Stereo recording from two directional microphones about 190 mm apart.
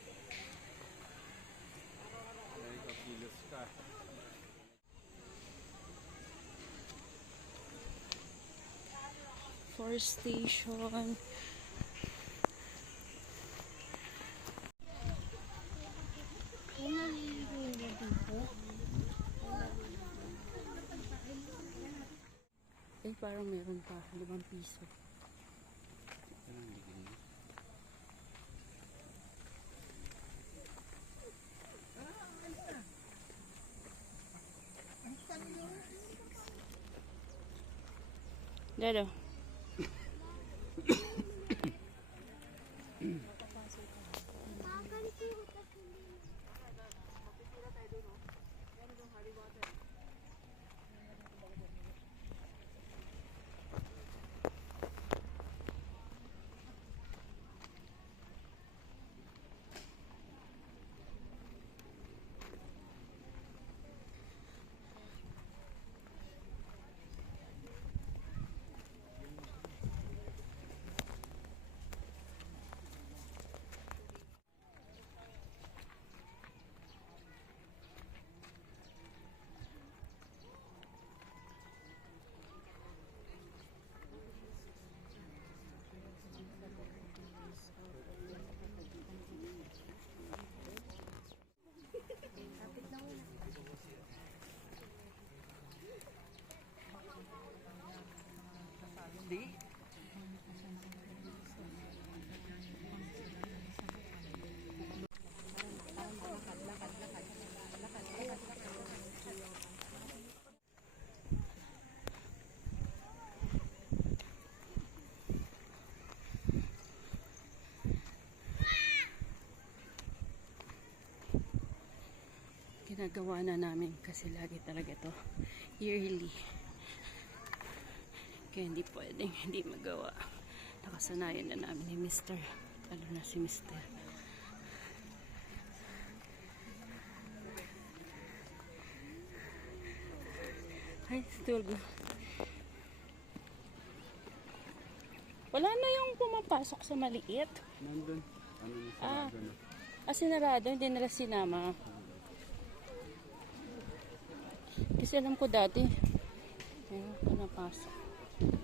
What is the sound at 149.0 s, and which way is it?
A woman's voice, 15° right (ahead or behind).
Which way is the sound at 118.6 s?
60° right (ahead or behind).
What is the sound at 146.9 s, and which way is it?
A woman's voice, 10° right (ahead or behind).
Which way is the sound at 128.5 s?
25° right (ahead or behind).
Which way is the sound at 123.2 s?
15° right (ahead or behind).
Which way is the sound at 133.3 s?
75° right (ahead or behind).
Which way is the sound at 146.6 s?
25° right (ahead or behind).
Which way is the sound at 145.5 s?
10° right (ahead or behind).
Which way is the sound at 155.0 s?
15° right (ahead or behind).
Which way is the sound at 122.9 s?
20° right (ahead or behind).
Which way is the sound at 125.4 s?
20° right (ahead or behind).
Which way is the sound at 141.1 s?
Centre (ahead or behind).